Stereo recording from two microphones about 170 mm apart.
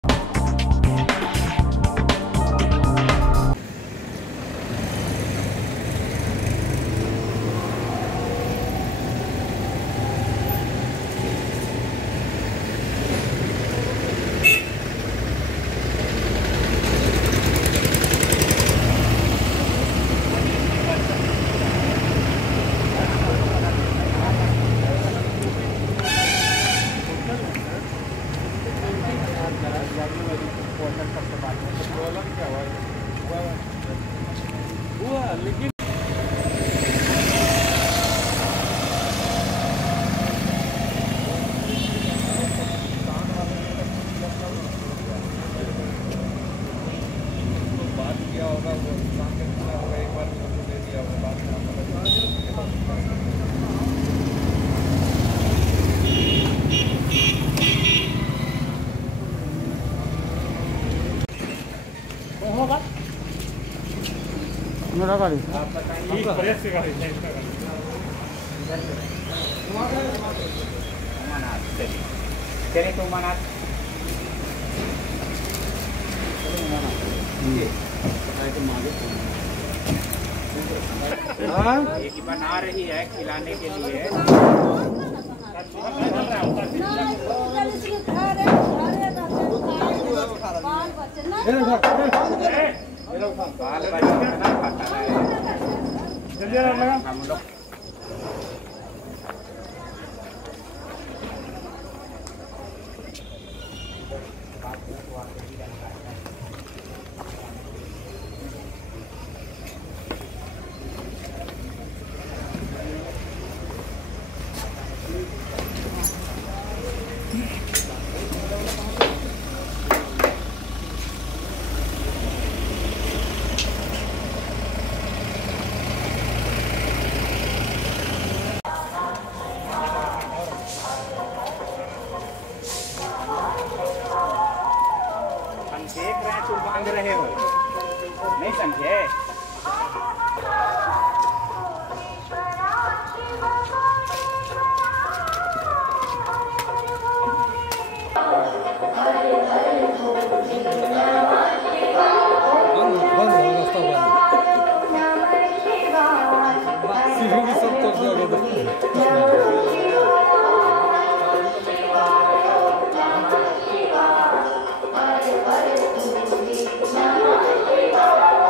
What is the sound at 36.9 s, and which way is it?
Vehicle, 55° right (ahead or behind).